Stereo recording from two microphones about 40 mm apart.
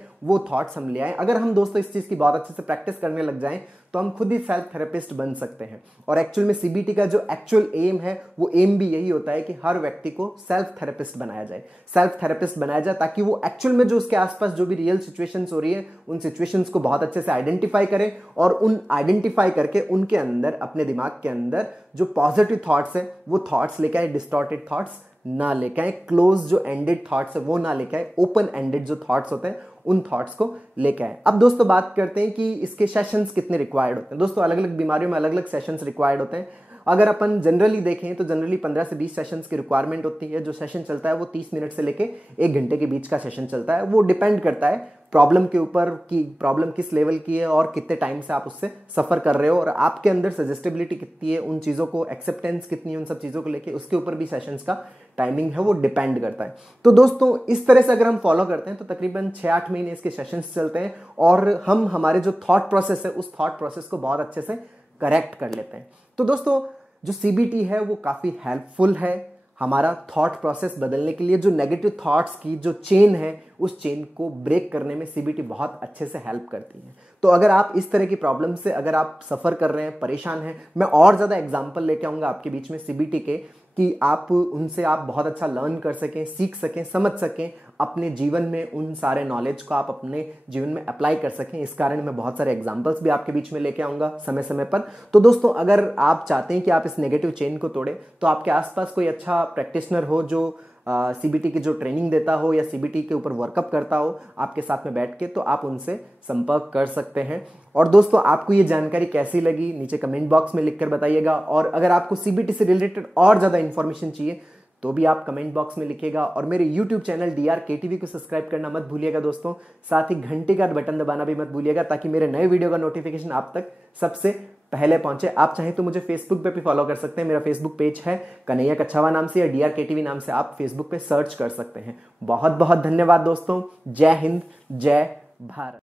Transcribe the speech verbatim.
वो थॉट्स हम ले आए। अगर हम दोस्तों इस चीज़ की बहुत अच्छे से प्रैक्टिस करने लग जाएं तो हम खुद ही सेल्फ थेरेपिस्ट बन सकते हैं। और एक्चुअल में सीबीटी का जो एक्चुअल एम है वो एम भी यही होता है कि हर व्यक्ति को सेल्फ थेरेपिस्ट बनाया जाए, सेल्फ थेरेपिस्ट बनाया जाए ताकि वो एक्चुअल में जो उसके आसपास जो भी रियल सिचुएशंस हो रही है उन सिचुएशंस को बहुत अच्छे से आइडेंटिफाई करे और उन आइडेंटिफाई करके उनके अंदर, अपने दिमाग के अंदर जो पॉजिटिव थॉट्स है वो थॉट्स लेके आए, डिस्टॉर्टेड थॉट्स ना लेके आए, क्लोज जो एंडेड थॉट्स है वो ना लेके आए, ओपन एंडेड जो थॉट्स होते हैं उन थॉट्स को लेके आए। अब दोस्तों बात करते हैं कि इसके सेशंस कितने रिक्वायर्ड होते हैं। दोस्तों अलग अलग बीमारियों में अलग अलग सेशंस रिक्वायर्ड होते हैं। अगर अपन जनरली देखें तो जनरली पंद्रह से बीस सेशंस की रिक्वायरमेंट होती है। जो सेशन चलता है वो तीस मिनट से लेके एक घंटे के बीच का सेशन चलता है। वो डिपेंड करता है प्रॉब्लम के ऊपर कि प्रॉब्लम किस लेवल की है और कितने टाइम से आप उससे सफर कर रहे हो और आपके अंदर सजेस्टेबिलिटी कितनी है, उन चीज़ों को एक्सेप्टेंस कितनी है, उन सब चीज़ों को लेके उसके ऊपर भी सेशंस का टाइमिंग है वो डिपेंड करता है। तो दोस्तों इस तरह से अगर हम फॉलो करते हैं तो तकरीबन छः आठ महीने इसके सेशंस चलते हैं और हम हमारे जो थॉट प्रोसेस है उस थॉट प्रोसेस को बहुत अच्छे से करेक्ट कर लेते हैं। तो दोस्तों जो सीबीटी है वो काफ़ी हेल्पफुल है हमारा थॉट प्रोसेस बदलने के लिए। जो नेगेटिव थॉट्स की जो चेन है उस चेन को ब्रेक करने में सीबीटी बहुत अच्छे से हेल्प करती है। तो अगर आप इस तरह की प्रॉब्लम से अगर आप सफ़र कर रहे हैं, परेशान हैं, मैं और ज़्यादा एग्जांपल लेके आऊँगा आपके बीच में सीबीटी के कि आप उनसे आप बहुत अच्छा लर्न कर सकें, सीख सकें, समझ सकें, अपने जीवन में उन सारे नॉलेज को आप अपने जीवन में अप्लाई कर सकें। इस कारण मैं बहुत सारे एग्जांपल्स भी आपके बीच में लेके आऊँगा समय समय पर। तो दोस्तों अगर आप चाहते हैं कि आप इस नेगेटिव चेन को तोड़ें तो आपके आसपास कोई अच्छा प्रैक्टिशनर हो जो सीबीटी की जो ट्रेनिंग देता हो या सीबीटी के ऊपर वर्कअप करता हो आपके साथ में बैठ के, तो आप उनसे संपर्क कर सकते हैं। और दोस्तों आपको ये जानकारी कैसी लगी नीचे कमेंट बॉक्स में लिखकर बताइएगा। और अगर आपको सीबीटी से रिलेटेड और ज़्यादा इन्फॉर्मेशन चाहिए तो भी आप कमेंट बॉक्स में लिखिएगा। और मेरे यूट्यूब चैनल डी आर के टी वी को सब्सक्राइब करना मत भूलिएगा दोस्तों। साथ ही घंटे का बटन दबाना भी मत भूलिएगा ताकि मेरे नए वीडियो का नोटिफिकेशन आप तक सबसे पहले पहुंचे। आप चाहें तो मुझे फेसबुक पे भी फॉलो कर सकते हैं। मेरा फेसबुक पेज है कन्हैया कच्छावा नाम से या डी आर के टी वी नाम से आप फेसबुक पे सर्च कर सकते हैं। बहुत बहुत धन्यवाद दोस्तों। जय हिंद, जय भारत।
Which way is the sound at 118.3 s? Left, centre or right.
Centre.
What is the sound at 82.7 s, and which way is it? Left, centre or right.
Speech, right.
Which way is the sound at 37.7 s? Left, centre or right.
Right.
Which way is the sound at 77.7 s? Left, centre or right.
Centre.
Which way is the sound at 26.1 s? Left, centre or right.
Right.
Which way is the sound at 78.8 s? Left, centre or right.
Right.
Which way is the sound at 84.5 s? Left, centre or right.
Right.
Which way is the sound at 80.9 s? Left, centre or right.
Centre.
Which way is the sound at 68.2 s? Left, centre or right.
Centre.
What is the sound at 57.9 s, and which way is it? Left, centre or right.
Speech, right.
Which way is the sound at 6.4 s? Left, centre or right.
Right.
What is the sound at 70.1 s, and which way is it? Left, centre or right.
Speech, right.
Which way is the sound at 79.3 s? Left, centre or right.
Right.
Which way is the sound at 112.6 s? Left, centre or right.
Right.